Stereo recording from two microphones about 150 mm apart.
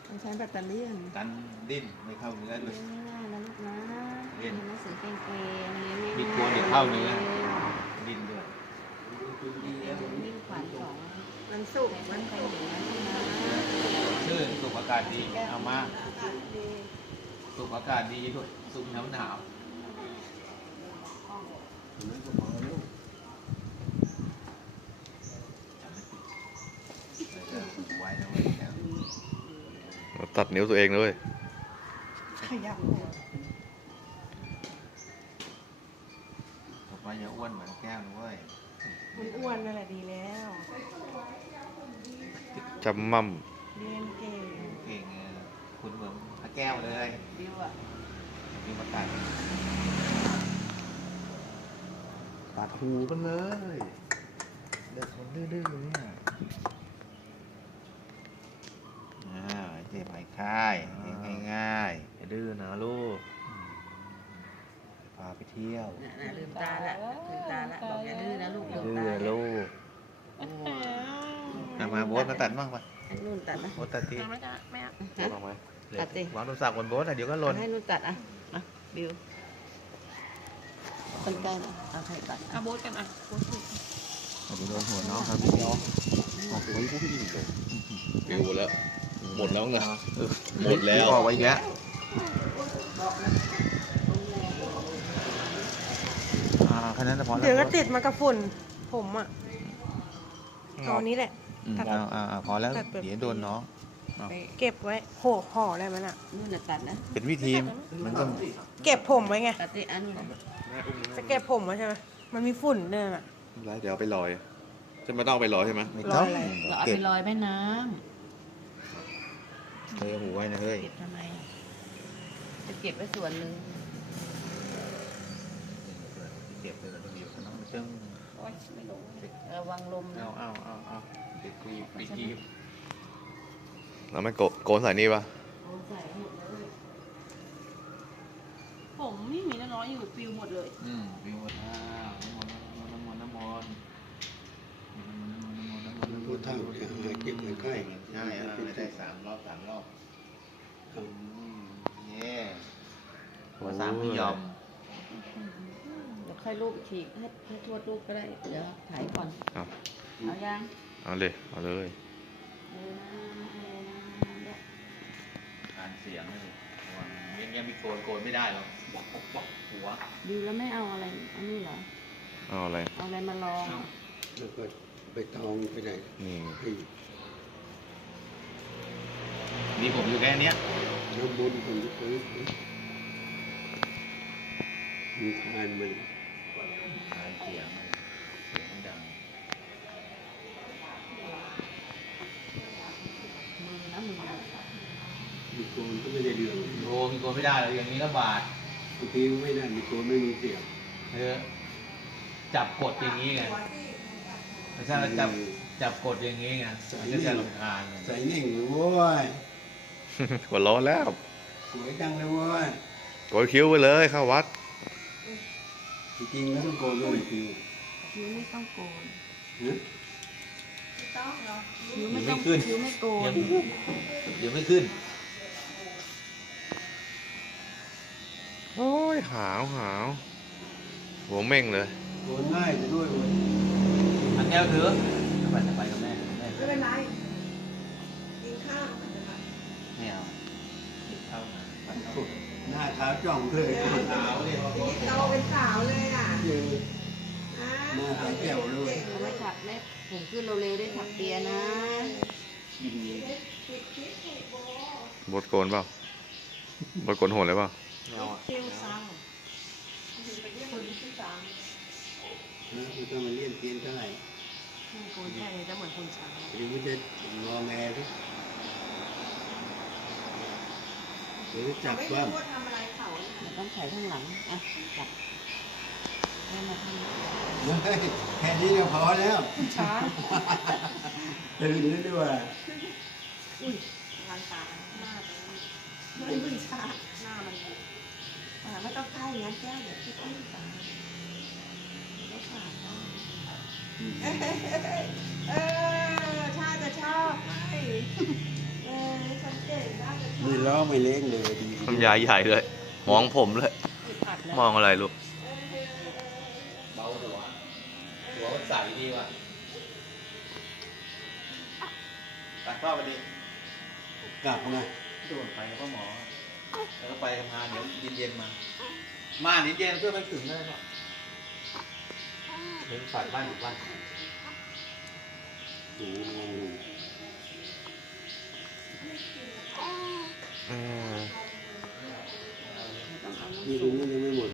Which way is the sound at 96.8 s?
15° left (ahead or behind).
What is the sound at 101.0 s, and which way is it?
Speech, 5° left (ahead or behind).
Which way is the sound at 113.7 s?
30° right (ahead or behind).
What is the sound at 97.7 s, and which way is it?
Speech, 15° right (ahead or behind).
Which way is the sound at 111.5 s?
5° left (ahead or behind).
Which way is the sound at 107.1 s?
5° left (ahead or behind).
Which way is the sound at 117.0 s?
40° right (ahead or behind).